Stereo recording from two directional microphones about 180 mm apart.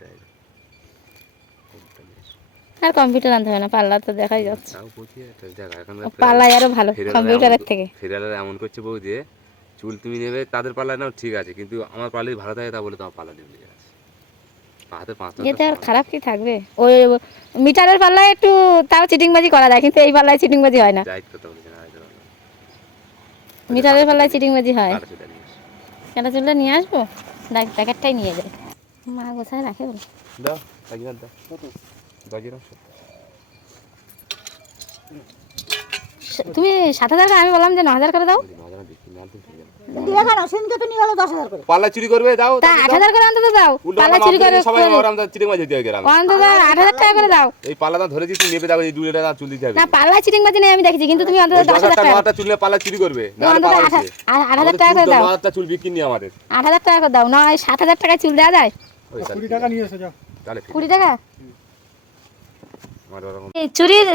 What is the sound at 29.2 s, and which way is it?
Speech, 45° left (ahead or behind).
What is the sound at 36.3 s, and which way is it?
Speech, 50° left (ahead or behind).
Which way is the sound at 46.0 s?
50° left (ahead or behind).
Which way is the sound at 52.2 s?
20° left (ahead or behind).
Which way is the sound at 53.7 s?
45° left (ahead or behind).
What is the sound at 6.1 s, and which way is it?
Speech, 55° left (ahead or behind).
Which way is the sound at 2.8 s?
60° left (ahead or behind).